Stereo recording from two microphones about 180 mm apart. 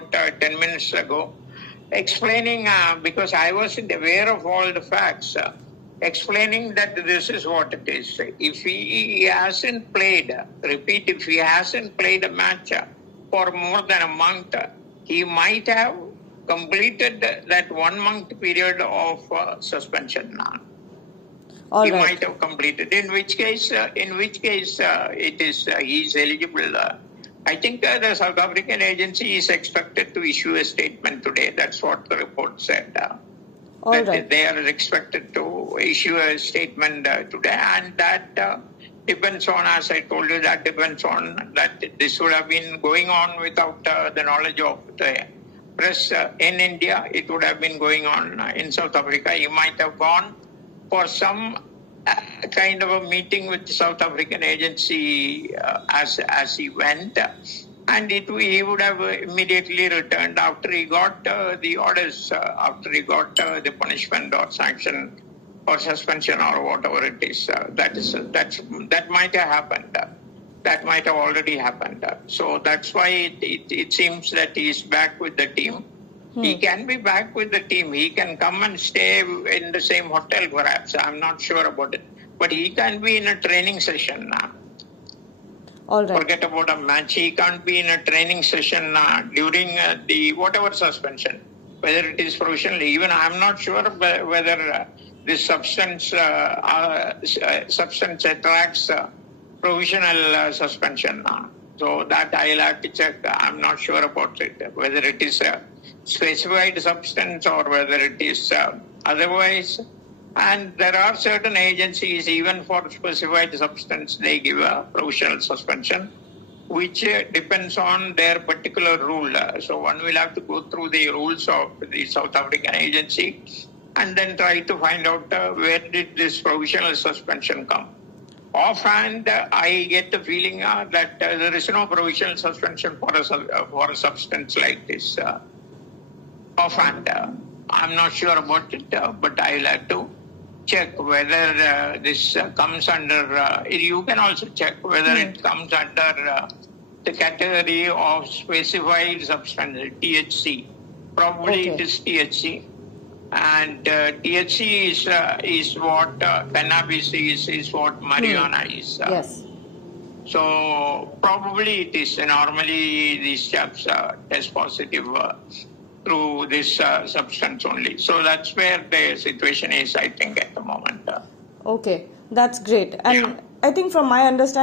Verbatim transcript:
uh, ten minutes ago, explaining, uh, because I wasn't aware of all the facts, uh, explaining that this is what it is. If he, he hasn't played, repeat, if he hasn't played a match for more than a month, he might have completed that one month period of uh, suspension now. All he right. might have completed. In which case, uh, in which case, uh, it is uh, he is eligible. Uh, I think uh, the South African agency is expected to issue a statement today. That's what the report said. Uh, All that right. They are expected to issue a statement uh, today, and that uh, depends on, as I told you, that depends on that this would have been going on without uh, the knowledge of the press uh, in India. It would have been going on uh, in South Africa. He might have gone for some uh, kind of a meeting with the South African agency uh, as as he went, and it he would have immediately returned after he got uh, the orders, uh, after he got uh, the punishment or sanction or suspension or whatever it is. Uh, that is uh, that's that might have happened. Uh, that might have already happened. Uh, so that's why it, it, it seems that he is back with the team. Hmm. He can be back with the team. He can come and stay in the same hotel, perhaps. I'm not sure about it. But he can be in a training session now. All right. Forget about a match. He can't be in a training session now during uh, the whatever suspension, whether it is provisional. Even I'm not sure whether uh, this substance, uh, uh, substance attracts uh, provisional uh, suspension now. So that I'll have to check. I'm not sure about it, whether it is a specified substance or whether it is uh, otherwise. And there are certain agencies, even for specified substance, they give a provisional suspension, which uh, depends on their particular rule. Uh, so one will have to go through the rules of the South African agency and then try to find out uh, where did this provisional suspension come. Offhand, uh, I get the feeling uh, that uh, there is no provisional suspension for a, uh, for a substance like this. Uh, offhand, uh, I'm not sure about it, uh, but I'll have to check whether uh, this uh, comes under, uh, you can also check whether mm. it comes under uh, the category of specified substance, T H C. Probably okay. It is T H C. And uh, T H C is uh, is what uh, cannabis is, is what marijuana hmm. is. Uh, yes. So probably it is. Uh, normally these chaps uh, test positive uh, through this uh, substance only. So that's where the situation is, I think, at the moment. Uh, okay, that's great. And yeah. I think from my understanding,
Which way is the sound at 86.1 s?
50° left (ahead or behind).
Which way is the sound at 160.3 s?
50° left (ahead or behind).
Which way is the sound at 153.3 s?
55° left (ahead or behind).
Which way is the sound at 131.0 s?
50° left (ahead or behind).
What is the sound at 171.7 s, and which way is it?
A woman's voice, 40° left (ahead or behind).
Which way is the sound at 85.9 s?
35° left (ahead or behind).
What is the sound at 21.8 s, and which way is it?
A woman's voice, 55° left (ahead or behind).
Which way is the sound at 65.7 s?
55° left (ahead or behind).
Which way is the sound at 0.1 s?
60° left (ahead or behind).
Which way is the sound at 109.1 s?
55° left (ahead or behind).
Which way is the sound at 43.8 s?
55° left (ahead or behind).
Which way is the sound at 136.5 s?
55° left (ahead or behind).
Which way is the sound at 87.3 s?
50° left (ahead or behind).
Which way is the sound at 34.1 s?
55° left (ahead or behind).